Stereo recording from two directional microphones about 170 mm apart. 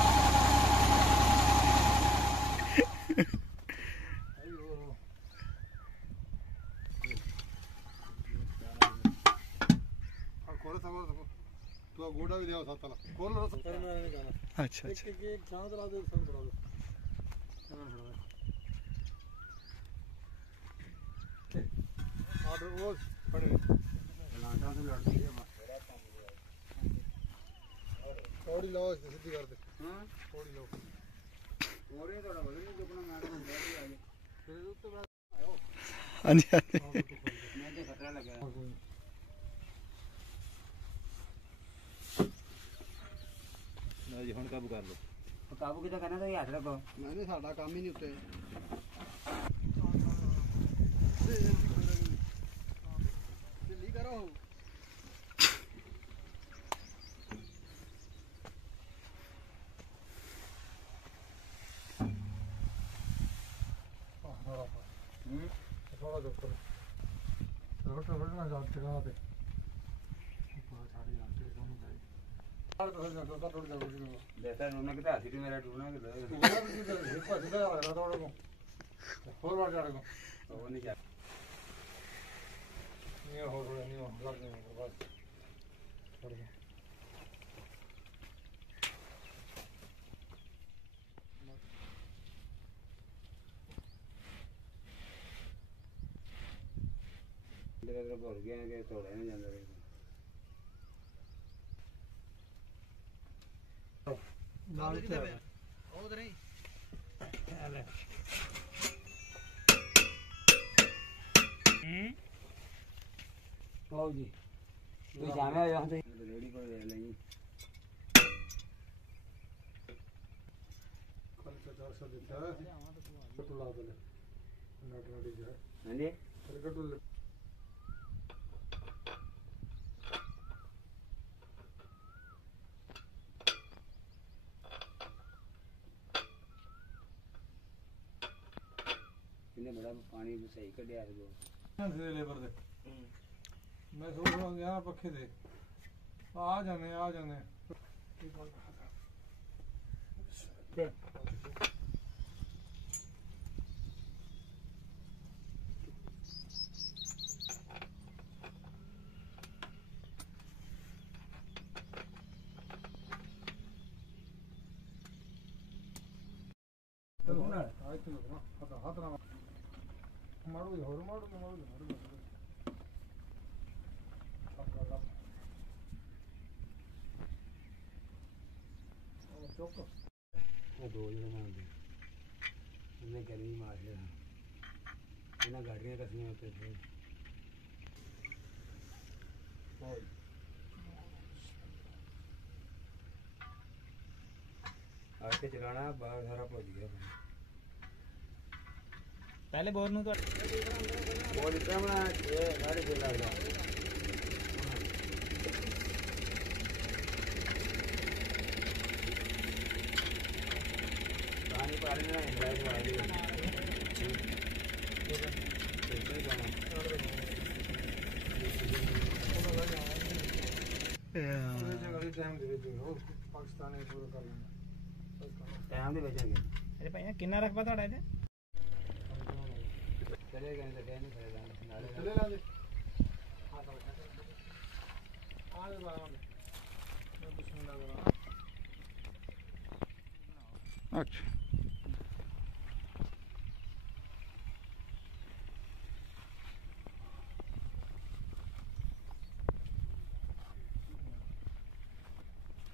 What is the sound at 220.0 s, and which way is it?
Vehicle, 85° right.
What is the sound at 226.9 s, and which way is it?
Speech, 40° left (ahead or behind).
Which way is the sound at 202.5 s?
75° right (ahead or behind).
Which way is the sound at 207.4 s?
65° right (ahead or behind).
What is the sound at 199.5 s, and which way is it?
Speech, 35° left (ahead or behind).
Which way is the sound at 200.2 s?
75° right (ahead or behind).